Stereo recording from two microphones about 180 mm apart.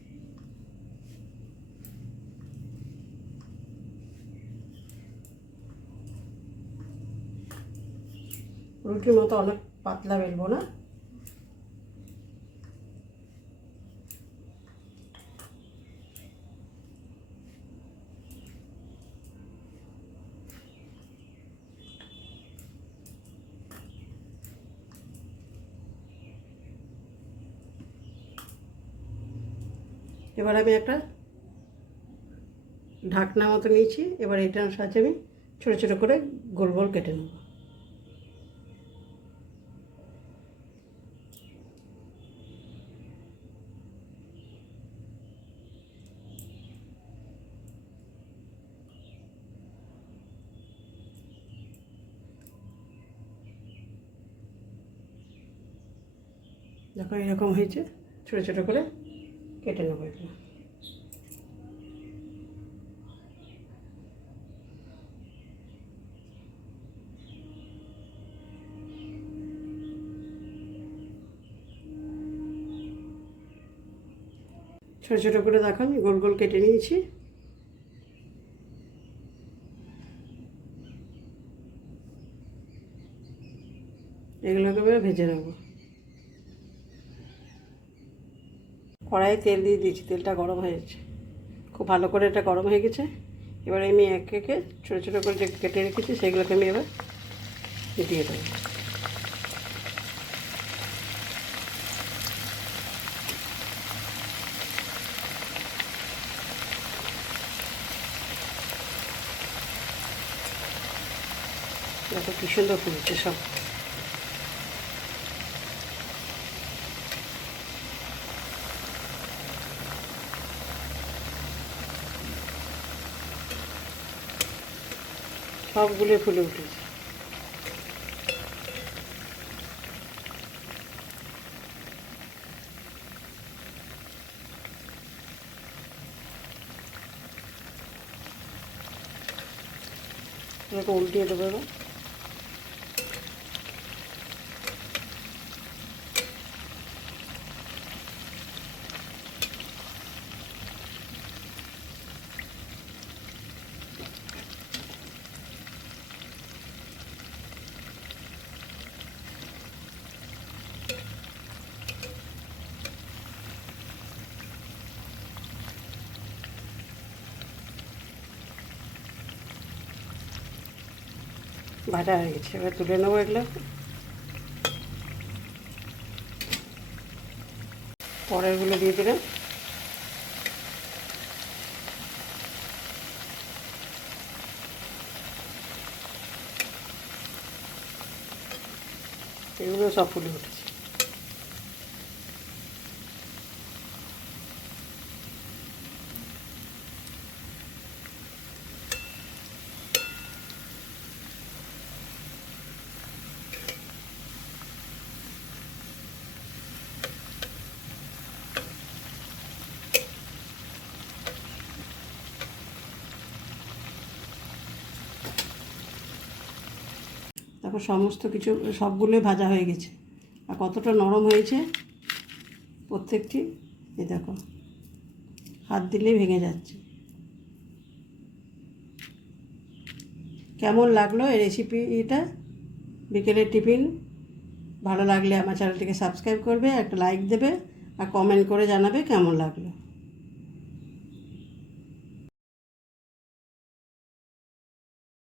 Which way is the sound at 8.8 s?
25° right (ahead or behind).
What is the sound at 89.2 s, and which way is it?
A woman's voice, centre (ahead or behind).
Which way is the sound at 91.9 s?
Centre (ahead or behind).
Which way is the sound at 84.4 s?
50° right (ahead or behind).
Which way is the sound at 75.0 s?
45° right (ahead or behind).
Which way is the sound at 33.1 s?
65° right (ahead or behind).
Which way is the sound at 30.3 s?
50° right (ahead or behind).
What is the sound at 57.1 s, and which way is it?
Speech, 55° right (ahead or behind).